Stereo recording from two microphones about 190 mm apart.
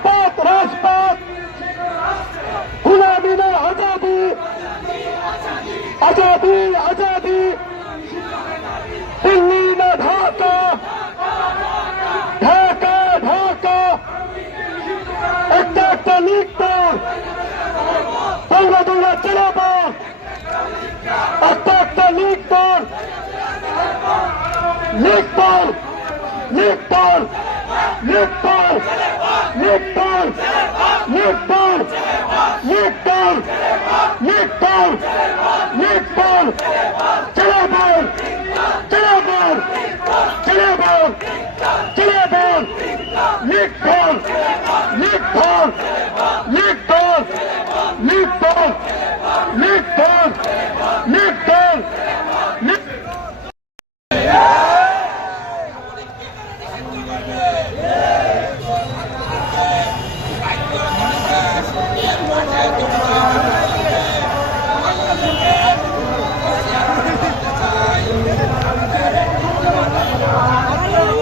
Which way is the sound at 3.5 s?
30° left (ahead or behind).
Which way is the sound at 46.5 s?
35° left (ahead or behind).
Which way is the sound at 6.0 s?
30° left (ahead or behind).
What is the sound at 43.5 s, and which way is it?
Speech, 40° left (ahead or behind).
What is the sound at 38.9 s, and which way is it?
Crowd, 45° left (ahead or behind).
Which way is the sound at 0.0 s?
30° left (ahead or behind).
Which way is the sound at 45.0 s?
40° left (ahead or behind).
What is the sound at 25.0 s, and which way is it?
A man's voice, 30° left (ahead or behind).